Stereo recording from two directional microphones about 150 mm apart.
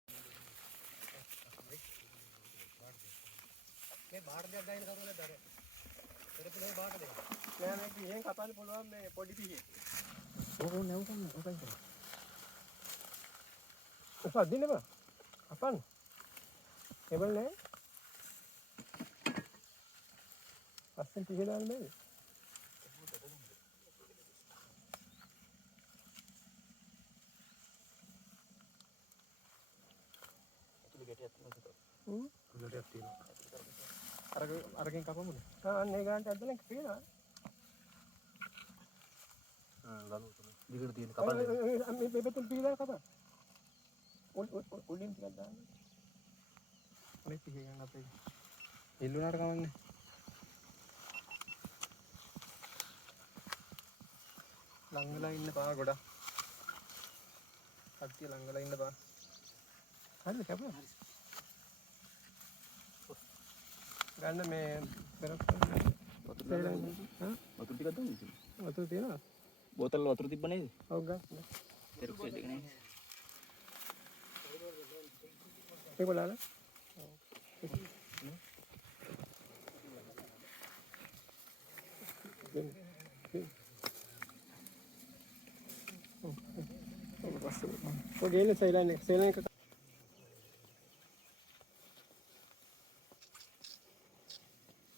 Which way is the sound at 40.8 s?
15° right (ahead or behind).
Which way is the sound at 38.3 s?
25° left (ahead or behind).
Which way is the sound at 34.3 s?
60° left (ahead or behind).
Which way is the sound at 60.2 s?
65° left (ahead or behind).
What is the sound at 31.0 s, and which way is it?
Insect, 25° left (ahead or behind).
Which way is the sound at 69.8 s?
40° left (ahead or behind).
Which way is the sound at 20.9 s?
20° left (ahead or behind).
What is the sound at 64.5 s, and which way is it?
Speech, 65° left (ahead or behind).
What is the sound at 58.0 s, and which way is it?
Speech, 75° left (ahead or behind).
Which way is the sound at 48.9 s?
80° left.